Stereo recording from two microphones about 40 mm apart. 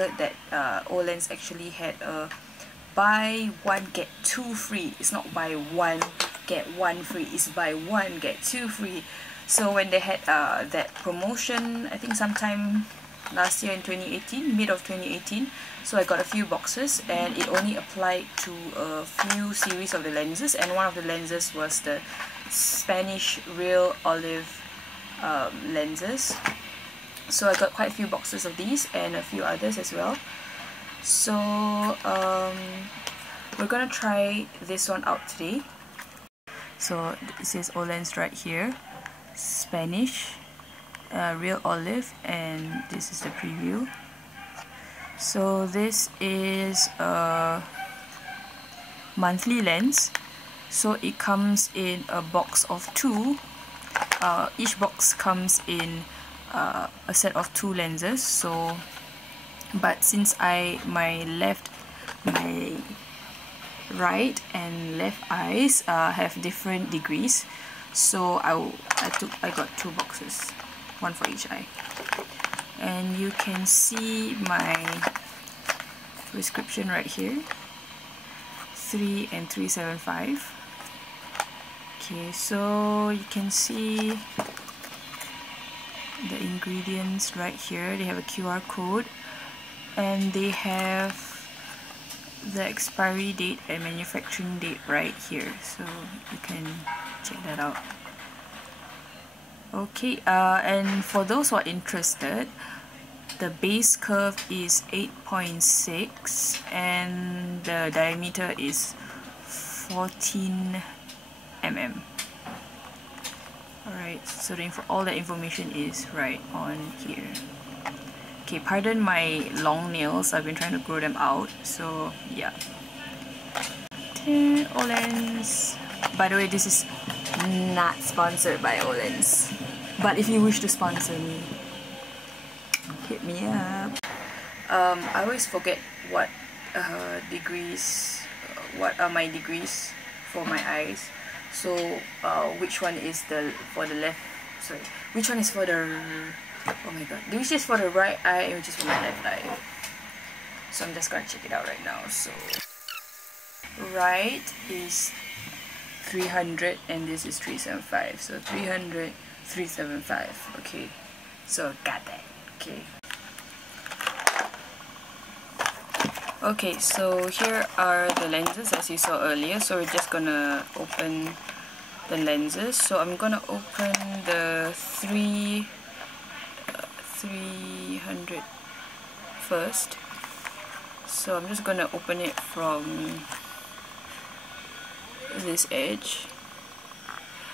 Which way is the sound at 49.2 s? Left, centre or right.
Centre.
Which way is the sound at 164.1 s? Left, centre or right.
Centre.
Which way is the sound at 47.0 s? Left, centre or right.
Centre.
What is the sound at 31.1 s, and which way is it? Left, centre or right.
Speech, centre.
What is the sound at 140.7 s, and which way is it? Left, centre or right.
Speech, centre.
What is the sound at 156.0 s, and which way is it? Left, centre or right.
Speech, centre.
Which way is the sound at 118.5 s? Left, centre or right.
Centre.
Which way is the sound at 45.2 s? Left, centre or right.
Centre.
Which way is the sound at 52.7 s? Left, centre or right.
Centre.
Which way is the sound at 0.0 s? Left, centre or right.
Centre.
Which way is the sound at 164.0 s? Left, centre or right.
Centre.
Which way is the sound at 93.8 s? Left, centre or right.
Centre.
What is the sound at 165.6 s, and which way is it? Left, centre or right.
Speech, centre.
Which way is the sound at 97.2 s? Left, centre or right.
Centre.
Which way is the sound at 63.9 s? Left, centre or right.
Centre.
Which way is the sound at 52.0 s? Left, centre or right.
Centre.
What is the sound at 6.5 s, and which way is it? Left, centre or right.
Speech, centre.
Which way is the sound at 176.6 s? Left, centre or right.
Centre.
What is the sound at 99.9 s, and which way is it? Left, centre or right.
Speech, centre.